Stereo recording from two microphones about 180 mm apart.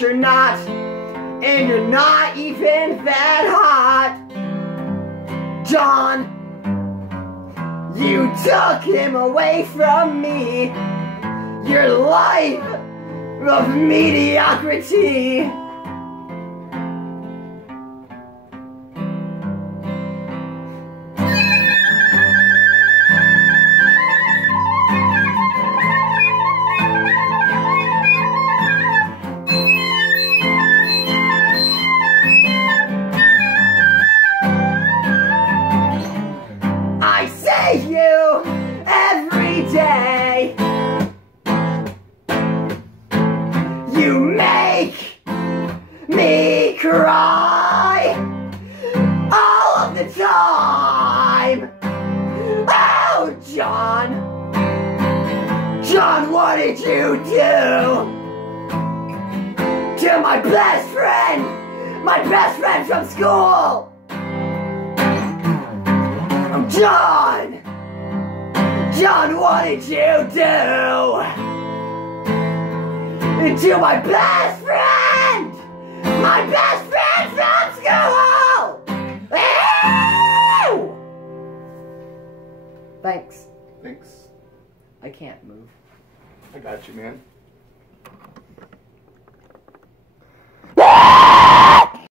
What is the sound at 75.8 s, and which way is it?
Music, 15° left (ahead or behind).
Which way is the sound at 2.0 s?
15° left (ahead or behind).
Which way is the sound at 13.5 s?
15° left (ahead or behind).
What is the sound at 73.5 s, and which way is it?
Speech, 20° left (ahead or behind).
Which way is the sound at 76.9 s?
15° left (ahead or behind).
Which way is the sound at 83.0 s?
15° left (ahead or behind).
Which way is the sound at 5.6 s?
15° left (ahead or behind).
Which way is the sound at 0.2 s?
15° left (ahead or behind).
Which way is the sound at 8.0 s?
15° left (ahead or behind).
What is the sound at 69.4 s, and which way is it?
Speech, 15° left (ahead or behind).